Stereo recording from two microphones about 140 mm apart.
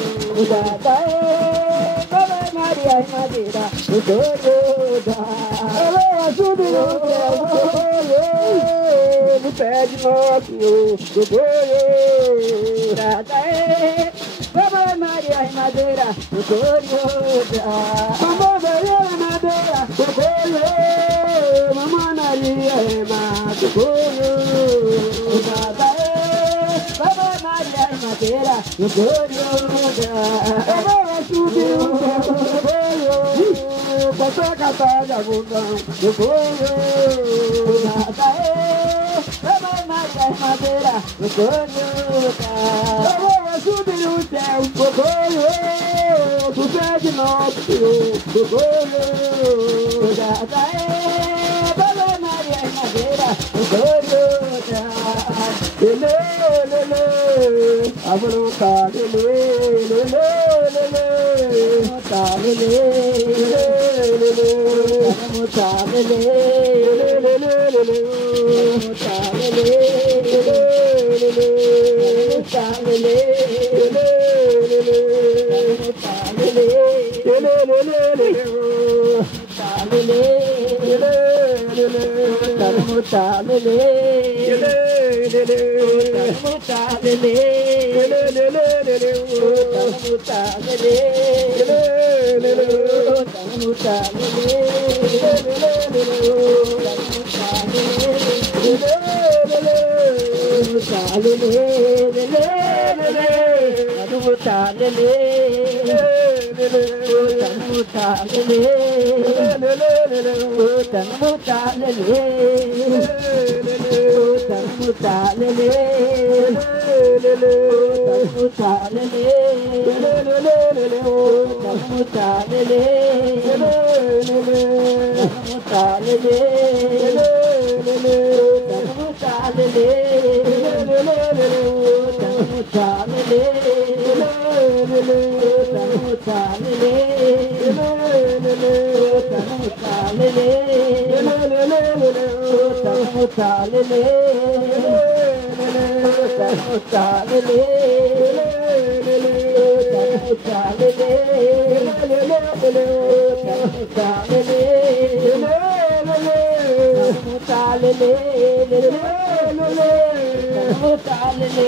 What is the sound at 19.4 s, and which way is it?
Music, 40° right (ahead or behind).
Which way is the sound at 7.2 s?
35° right (ahead or behind).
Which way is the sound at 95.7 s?
35° right (ahead or behind).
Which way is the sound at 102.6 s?
45° right (ahead or behind).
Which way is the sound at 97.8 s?
30° right (ahead or behind).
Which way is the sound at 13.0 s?
40° right (ahead or behind).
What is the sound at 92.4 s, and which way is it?
Music, 45° right (ahead or behind).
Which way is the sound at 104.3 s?
45° right (ahead or behind).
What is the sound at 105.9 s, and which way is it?
Music, 35° right (ahead or behind).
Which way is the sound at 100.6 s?
25° right (ahead or behind).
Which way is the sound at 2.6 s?
25° right (ahead or behind).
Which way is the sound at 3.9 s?
25° right (ahead or behind).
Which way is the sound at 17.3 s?
30° right (ahead or behind).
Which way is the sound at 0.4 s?
35° right (ahead or behind).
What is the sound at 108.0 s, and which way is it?
Music, 35° right (ahead or behind).